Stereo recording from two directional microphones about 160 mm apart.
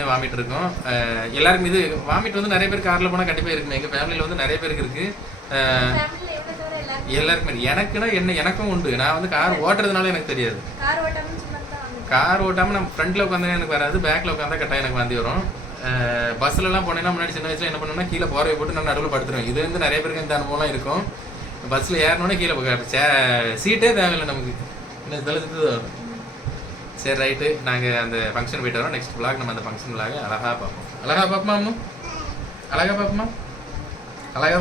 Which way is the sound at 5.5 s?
5° left (ahead or behind).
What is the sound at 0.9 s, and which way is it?
A man's voice, 5° left (ahead or behind).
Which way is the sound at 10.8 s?
20° right (ahead or behind).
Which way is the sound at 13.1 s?
5° left (ahead or behind).